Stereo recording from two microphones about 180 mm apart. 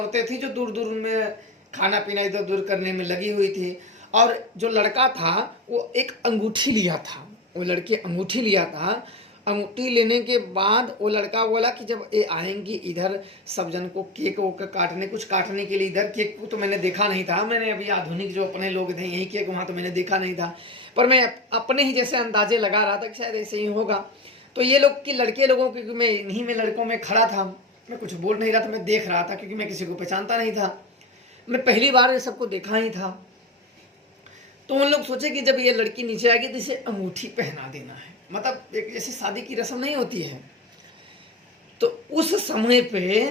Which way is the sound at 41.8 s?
35° right (ahead or behind).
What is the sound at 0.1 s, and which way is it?
Speech, 35° right (ahead or behind).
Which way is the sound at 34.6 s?
35° right (ahead or behind).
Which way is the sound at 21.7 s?
35° right (ahead or behind).